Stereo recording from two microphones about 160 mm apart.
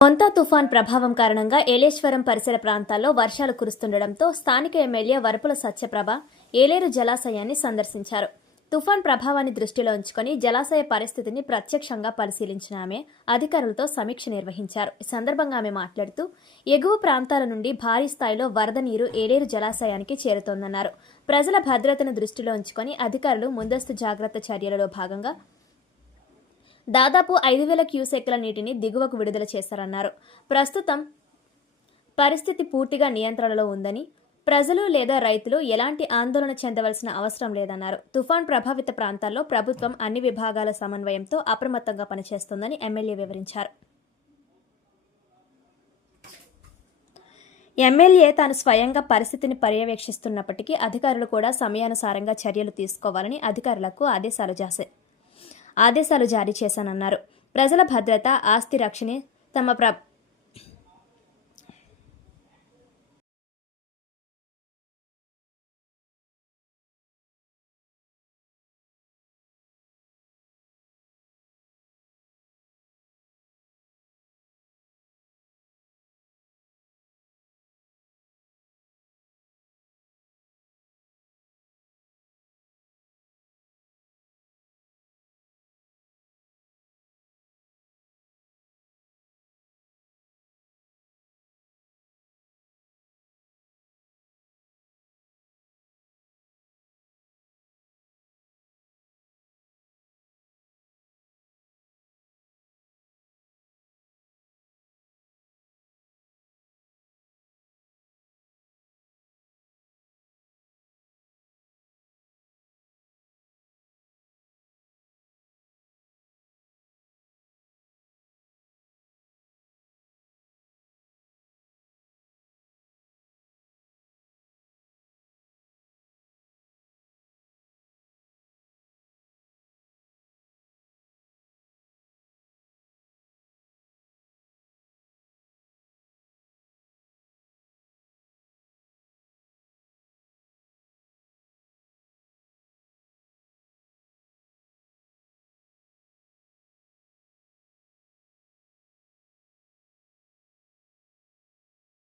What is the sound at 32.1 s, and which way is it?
A woman's voice, 35° left (ahead or behind).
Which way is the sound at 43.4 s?
40° left (ahead or behind).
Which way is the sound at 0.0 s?
30° left (ahead or behind).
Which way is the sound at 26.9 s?
30° left (ahead or behind).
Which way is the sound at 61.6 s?
55° left (ahead or behind).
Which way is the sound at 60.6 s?
40° left (ahead or behind).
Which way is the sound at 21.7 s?
30° left (ahead or behind).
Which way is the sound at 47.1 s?
45° left (ahead or behind).